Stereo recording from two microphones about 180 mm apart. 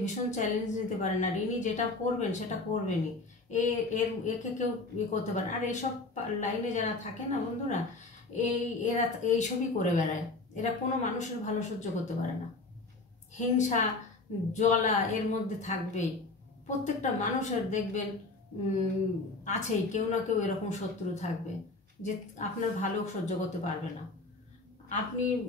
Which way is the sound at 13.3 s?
40° left (ahead or behind).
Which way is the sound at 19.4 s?
40° left (ahead or behind).